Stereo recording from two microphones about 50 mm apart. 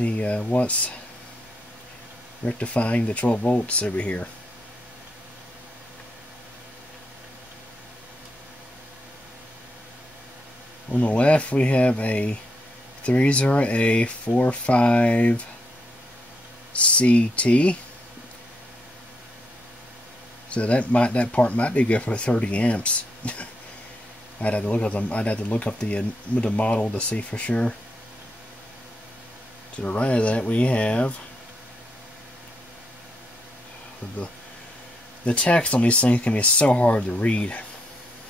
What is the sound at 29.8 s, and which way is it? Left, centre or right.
Speech, left.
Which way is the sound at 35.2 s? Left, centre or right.
Left.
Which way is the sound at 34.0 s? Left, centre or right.
Left.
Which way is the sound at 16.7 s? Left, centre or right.
Left.